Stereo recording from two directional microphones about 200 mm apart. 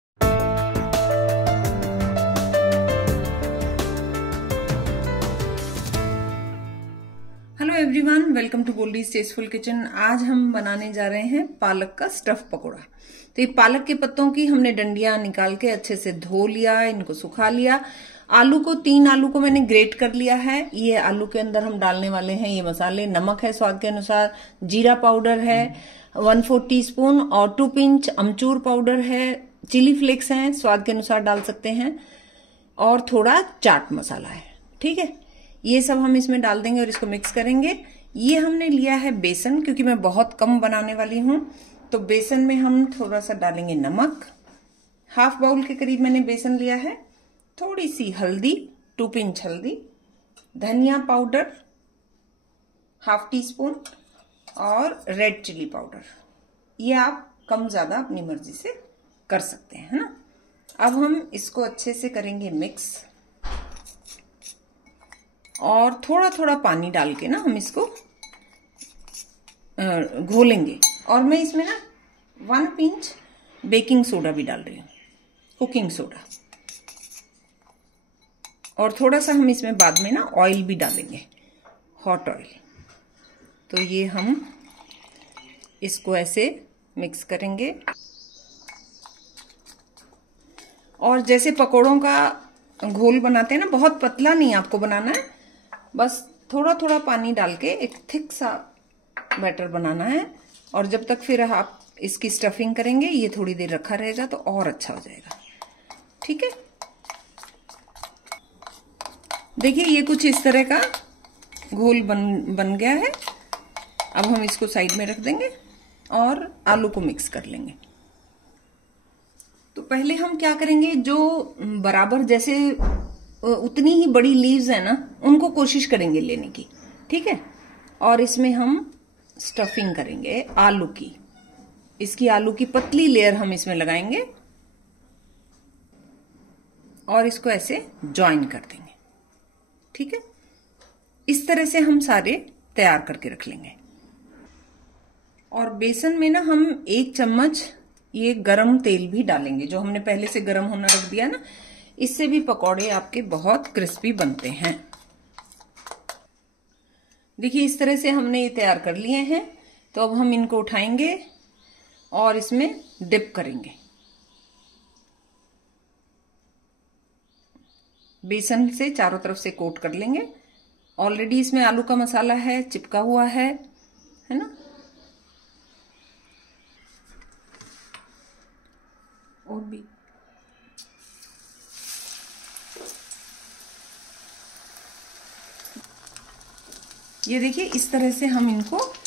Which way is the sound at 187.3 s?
40° right (ahead or behind).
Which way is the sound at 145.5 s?
55° right (ahead or behind).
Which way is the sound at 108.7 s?
5° right (ahead or behind).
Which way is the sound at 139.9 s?
50° right (ahead or behind).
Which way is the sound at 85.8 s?
45° right (ahead or behind).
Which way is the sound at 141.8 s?
50° right (ahead or behind).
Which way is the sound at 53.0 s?
55° right (ahead or behind).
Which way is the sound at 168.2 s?
50° right (ahead or behind).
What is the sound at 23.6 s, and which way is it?
A woman's voice, 35° right (ahead or behind).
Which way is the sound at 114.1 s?
50° right (ahead or behind).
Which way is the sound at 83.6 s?
50° right (ahead or behind).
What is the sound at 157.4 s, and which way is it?
Speech, 55° right (ahead or behind).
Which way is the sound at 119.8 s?
55° right (ahead or behind).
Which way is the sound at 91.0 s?
45° right (ahead or behind).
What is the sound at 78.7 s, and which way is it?
Speech, 45° right (ahead or behind).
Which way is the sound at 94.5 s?
45° right (ahead or behind).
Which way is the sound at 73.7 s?
50° right (ahead or behind).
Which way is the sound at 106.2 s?
50° right (ahead or behind).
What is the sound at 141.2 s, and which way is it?
A woman's voice, 50° right (ahead or behind).